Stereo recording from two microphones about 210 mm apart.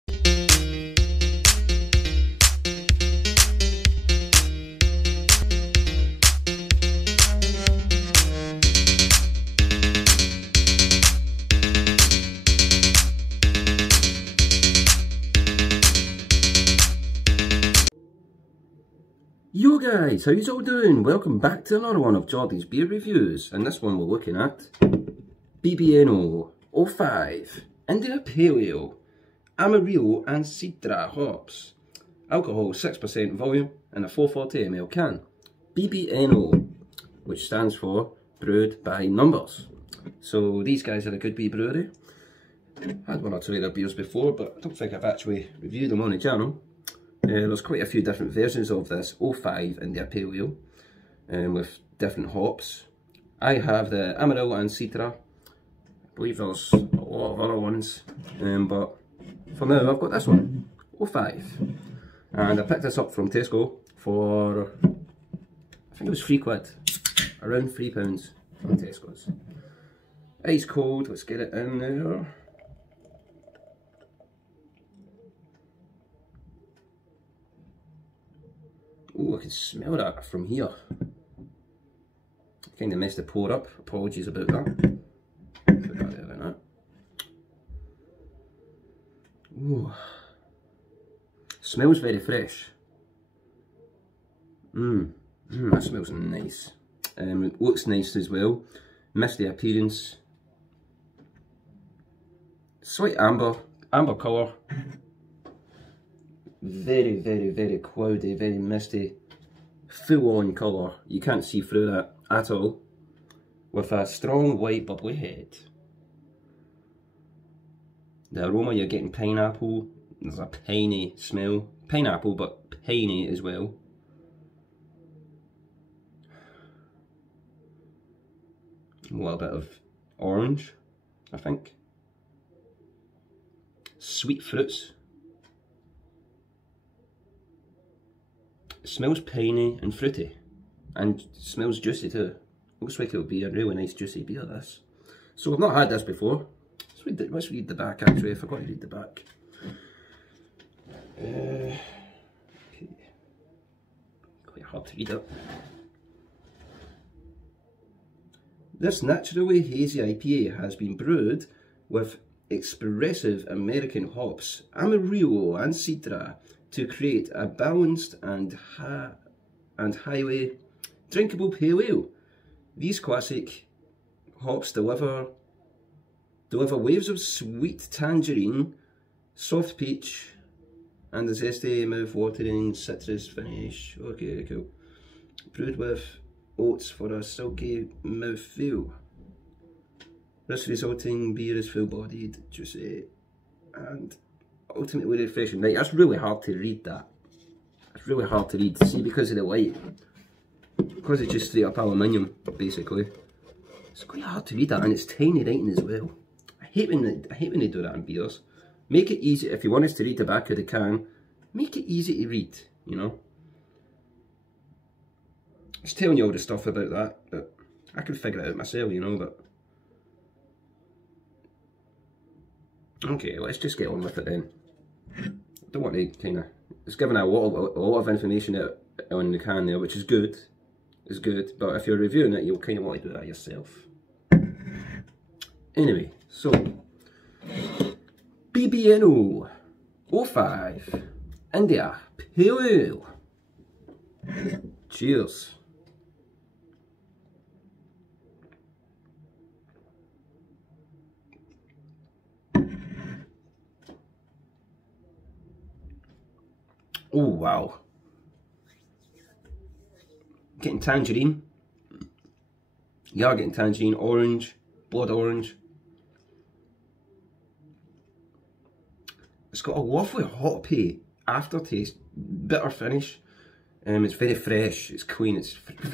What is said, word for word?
Yo guys, how you all doing? Welcome back to another one of Jordy's beer reviews, and this one we're looking at B B N O oh five India Pale Ale, Amarillo and Sidra hops, alcohol six percent volume in a four forty milliliter can. B B N O, which stands for Brewed by Numbers. So these guys are a good wee brewery. I had one or two of their beers before, but I don't think I've actually reviewed them on the channel. Uh, there's quite a few different versions of this oh five India Pale Ale um, with different hops. I have the Amarillo and Sidra. I believe there's a lot of other ones, um, but for now I've got this one, oh five. And I picked this up from Tesco for, I think it was three quid, around three pounds from Tesco's. Ice cold, let's get it in there. Oh, I can smell that from here. Kind of messed the pour up, apologies about that. Put that there like that. Ooh. Smells very fresh. Mmm, mm, that smells nice. Um, it looks nice as well. Misty appearance. Slight amber, amber colour. Very, very, very cloudy, very misty, full-on colour. You can't see through that at all. With a strong white bubbly head. The aroma, you're getting pineapple. There's a piney smell. Pineapple, but piney as well. A little bit of orange, I think. Sweet fruits. It smells piney and fruity, and smells juicy too. Looks like it would be a really nice juicy beer, this. So I've not had this before. Let's read the, let's read the back actually, I forgot to read the back. Uh, okay. Quite hard to read it. This naturally hazy I P A has been brewed with expressive American hops, Amarillo and Sidra, to create a balanced and ha and highly drinkable pale ale. These classic hops deliver deliver waves of sweet tangerine, soft peach, and a zesty, mouth-watering citrus finish. Okay, cool. Brewed with oats for a silky mouthfeel. This resulting beer is full-bodied, juicy, and ultimately refreshing. Right, that's really hard to read that. It's really hard to read, see, because of the light. Because it's just straight up aluminium, basically. It's quite hard to read that, and it's tiny writing as well. I hate when they, I hate when they do that in beers. Make it easy, if you want us to read the back of the can, make it easy to read, you know. It's telling you all the stuff about that, but I can figure it out myself, you know, but... Okay, let's just get on with it then. I don't want to kind of... It's given a lot of, a lot of information out on the can there, which is good. It's good, but if you're reviewing it, you'll kind of want to do that yourself. Anyway, so... B B N O oh five India Pale Ale. Cheers. Oh wow. Getting tangerine. You are getting tangerine, orange, blood orange. It's got a lovely hoppy aftertaste, bitter finish. Um, it's very fresh, it's clean, it's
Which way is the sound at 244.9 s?
10° left (ahead or behind).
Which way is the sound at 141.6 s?
5° left (ahead or behind).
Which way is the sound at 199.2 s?
5° left (ahead or behind).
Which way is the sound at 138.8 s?
Centre (ahead or behind).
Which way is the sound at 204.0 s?
5° left (ahead or behind).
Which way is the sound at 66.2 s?
10° left (ahead or behind).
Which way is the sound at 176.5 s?
5° left (ahead or behind).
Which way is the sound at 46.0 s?
15° left (ahead or behind).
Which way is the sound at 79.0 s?
5° left (ahead or behind).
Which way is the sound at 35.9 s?
20° left (ahead or behind).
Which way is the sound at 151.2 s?
5° left (ahead or behind).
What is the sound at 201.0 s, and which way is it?
Speech, 5° left (ahead or behind).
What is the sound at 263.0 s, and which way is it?
Speech, 5° left (ahead or behind).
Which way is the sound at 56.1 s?
15° left (ahead or behind).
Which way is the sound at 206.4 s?
10° left (ahead or behind).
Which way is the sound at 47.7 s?
10° left (ahead or behind).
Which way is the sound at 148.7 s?
15° left (ahead or behind).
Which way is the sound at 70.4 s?
5° left (ahead or behind).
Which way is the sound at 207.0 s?
5° left (ahead or behind).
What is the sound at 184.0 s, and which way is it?
Speech, 5° left (ahead or behind).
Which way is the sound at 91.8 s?
15° left (ahead or behind).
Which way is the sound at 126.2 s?
5° left (ahead or behind).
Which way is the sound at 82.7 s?
10° left (ahead or behind).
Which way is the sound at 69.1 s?
15° left (ahead or behind).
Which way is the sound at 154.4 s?
5° left (ahead or behind).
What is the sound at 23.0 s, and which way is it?
Speech, 10° left (ahead or behind).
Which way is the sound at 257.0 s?
5° left (ahead or behind).